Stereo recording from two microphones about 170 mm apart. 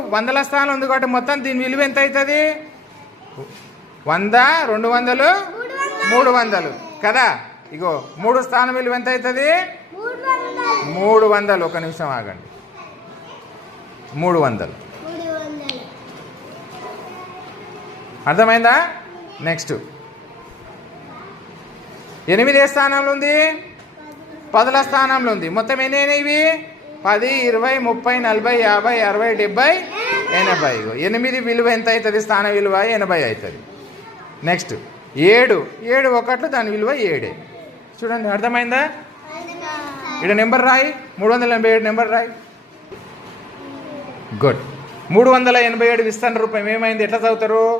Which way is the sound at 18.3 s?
20° left (ahead or behind).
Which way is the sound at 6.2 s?
20° left (ahead or behind).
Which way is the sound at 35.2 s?
15° left (ahead or behind).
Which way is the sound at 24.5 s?
20° left (ahead or behind).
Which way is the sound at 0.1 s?
10° left (ahead or behind).